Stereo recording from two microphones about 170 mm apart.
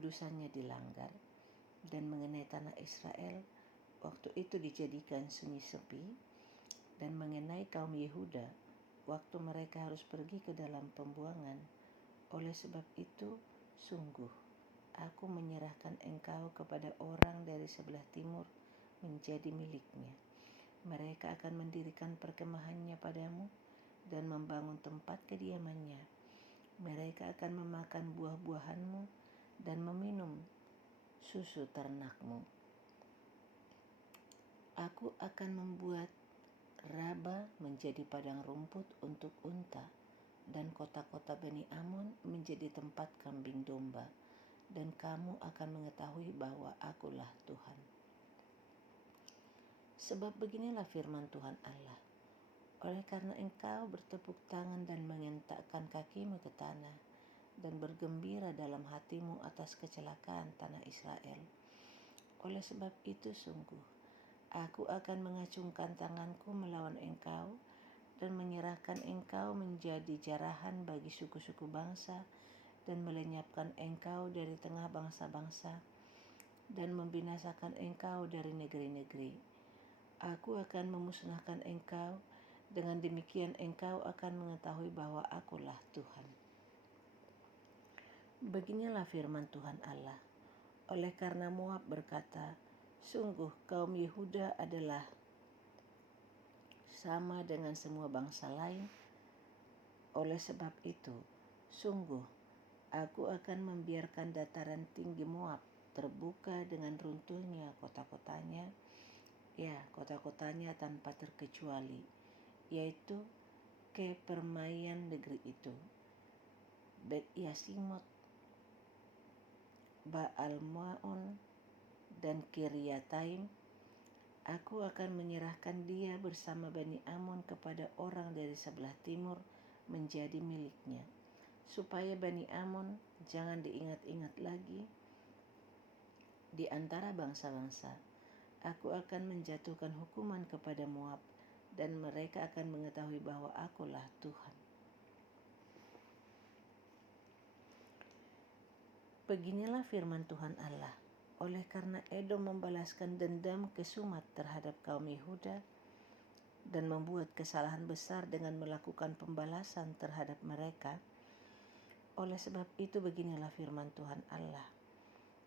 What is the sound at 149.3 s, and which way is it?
Speech, 35° right (ahead or behind).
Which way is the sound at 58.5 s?
30° right (ahead or behind).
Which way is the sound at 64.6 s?
50° right (ahead or behind).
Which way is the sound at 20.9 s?
40° right (ahead or behind).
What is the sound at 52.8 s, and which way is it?
Speech, 45° right (ahead or behind).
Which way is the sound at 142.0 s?
35° right (ahead or behind).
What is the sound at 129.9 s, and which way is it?
A woman's voice, 35° right (ahead or behind).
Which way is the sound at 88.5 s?
30° right (ahead or behind).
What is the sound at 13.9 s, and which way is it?
Speech, 40° right (ahead or behind).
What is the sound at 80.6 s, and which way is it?
Speech, 35° right (ahead or behind).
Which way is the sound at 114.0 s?
30° right (ahead or behind).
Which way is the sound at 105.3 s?
35° right (ahead or behind).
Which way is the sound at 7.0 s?
35° right (ahead or behind).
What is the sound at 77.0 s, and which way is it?
Speech, 30° right (ahead or behind).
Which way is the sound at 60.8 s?
35° right (ahead or behind).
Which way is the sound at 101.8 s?
35° right (ahead or behind).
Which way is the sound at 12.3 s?
40° right (ahead or behind).